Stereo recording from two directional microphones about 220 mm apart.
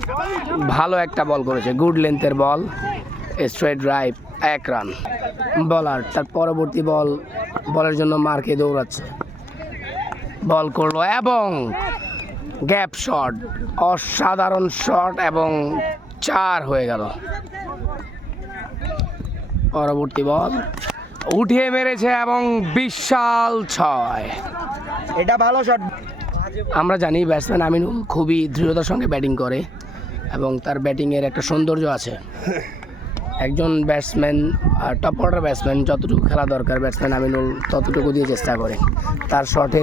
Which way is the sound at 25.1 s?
65° right (ahead or behind).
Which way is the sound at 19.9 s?
5° left (ahead or behind).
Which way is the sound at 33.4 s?
5° left (ahead or behind).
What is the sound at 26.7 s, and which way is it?
A man's voice, 5° left (ahead or behind).